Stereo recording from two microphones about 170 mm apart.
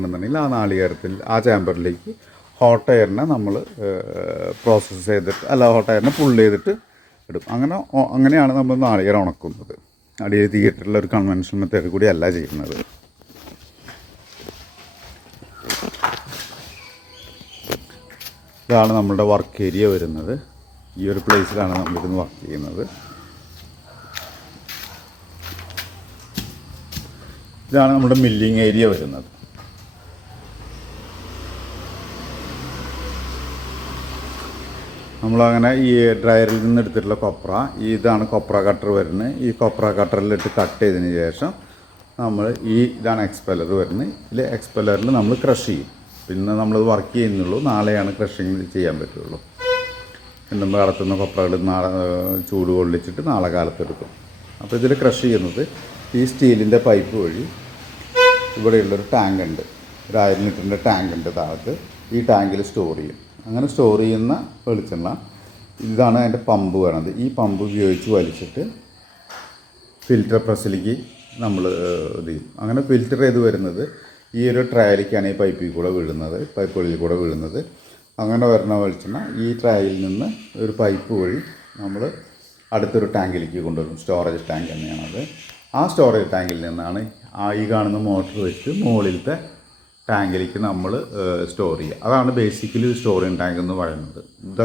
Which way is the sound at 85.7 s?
15° right (ahead or behind).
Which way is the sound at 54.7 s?
15° right (ahead or behind).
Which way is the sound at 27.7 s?
20° right (ahead or behind).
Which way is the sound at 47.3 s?
15° right (ahead or behind).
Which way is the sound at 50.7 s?
10° right (ahead or behind).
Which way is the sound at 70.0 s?
20° right (ahead or behind).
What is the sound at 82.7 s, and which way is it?
Speech, 15° right (ahead or behind).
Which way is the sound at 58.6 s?
20° right (ahead or behind).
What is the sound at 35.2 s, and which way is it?
Speech, 15° right (ahead or behind).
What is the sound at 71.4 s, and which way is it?
Speech, 20° right (ahead or behind).